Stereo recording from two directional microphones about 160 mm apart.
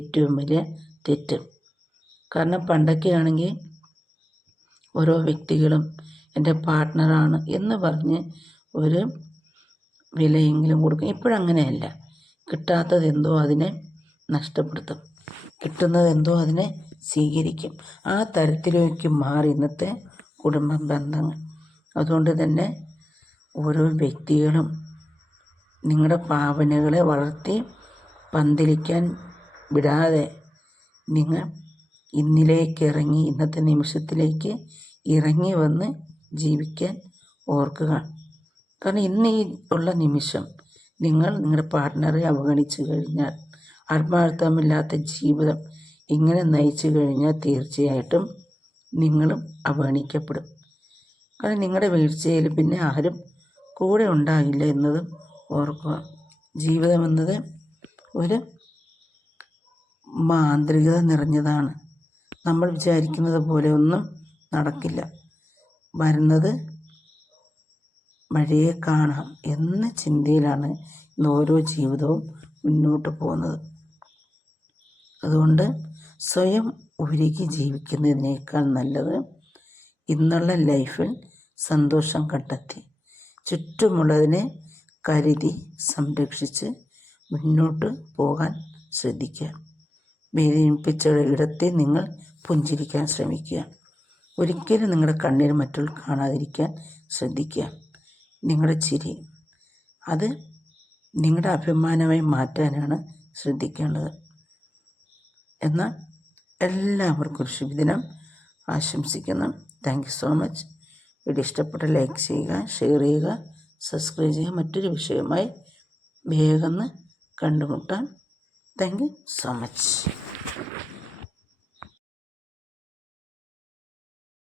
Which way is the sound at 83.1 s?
15° left (ahead or behind).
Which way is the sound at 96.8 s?
10° left (ahead or behind).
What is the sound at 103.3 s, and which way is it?
Speech, 10° left (ahead or behind).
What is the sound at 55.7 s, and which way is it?
Speech, centre (ahead or behind).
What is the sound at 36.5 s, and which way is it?
Speech, 5° left (ahead or behind).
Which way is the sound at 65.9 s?
15° left (ahead or behind).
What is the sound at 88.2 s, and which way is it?
Speech, 15° left (ahead or behind).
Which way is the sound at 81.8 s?
15° left (ahead or behind).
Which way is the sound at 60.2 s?
20° left (ahead or behind).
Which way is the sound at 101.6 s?
10° right (ahead or behind).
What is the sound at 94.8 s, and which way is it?
Speech, 15° right (ahead or behind).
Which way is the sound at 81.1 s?
15° left (ahead or behind).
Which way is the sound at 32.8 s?
10° right (ahead or behind).